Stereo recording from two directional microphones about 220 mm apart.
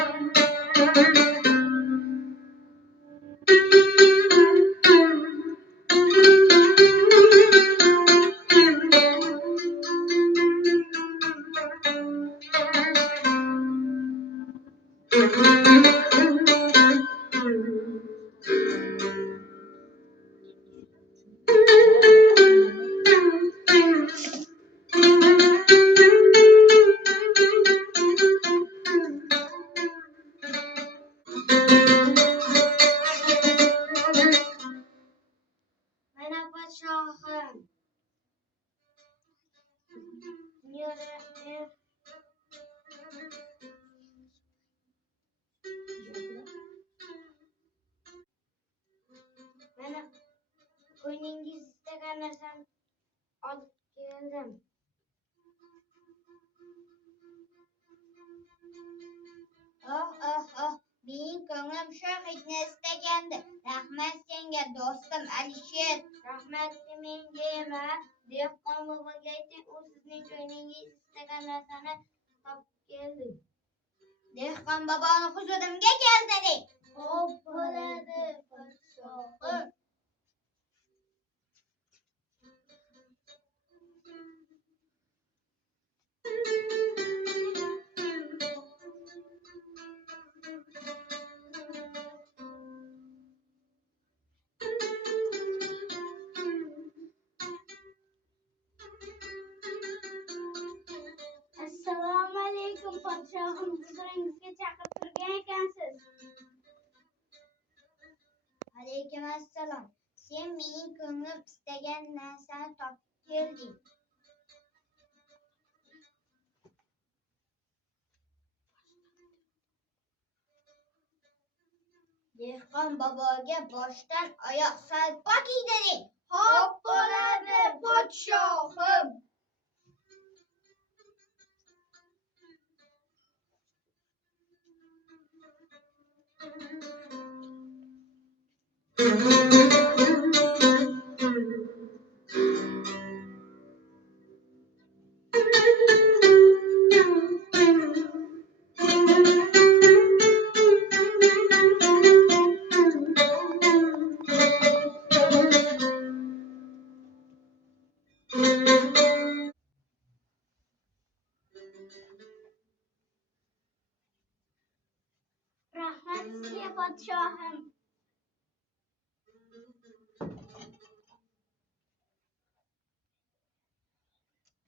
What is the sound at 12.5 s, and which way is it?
Music, 45° left (ahead or behind).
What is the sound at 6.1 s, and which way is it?
Music, 45° left (ahead or behind).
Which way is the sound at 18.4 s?
45° left (ahead or behind).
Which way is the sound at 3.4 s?
45° left (ahead or behind).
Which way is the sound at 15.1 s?
45° left (ahead or behind).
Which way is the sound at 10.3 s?
50° left (ahead or behind).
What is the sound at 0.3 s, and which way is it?
Music, 45° left (ahead or behind).